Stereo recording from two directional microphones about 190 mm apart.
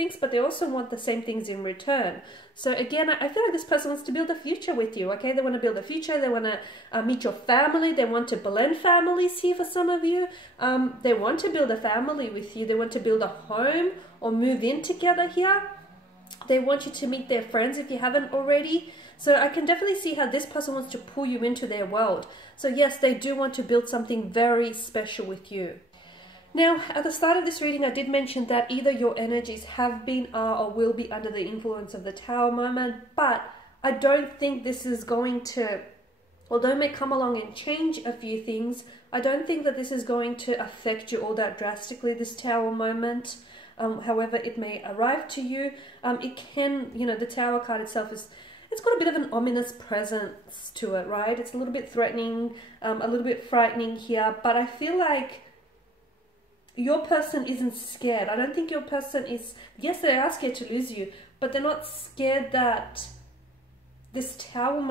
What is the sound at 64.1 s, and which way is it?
A woman's voice, 25° left (ahead or behind).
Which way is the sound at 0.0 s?
25° left (ahead or behind).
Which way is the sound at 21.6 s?
25° left (ahead or behind).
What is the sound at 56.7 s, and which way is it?
A woman's voice, 25° left (ahead or behind).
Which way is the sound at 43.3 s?
25° left (ahead or behind).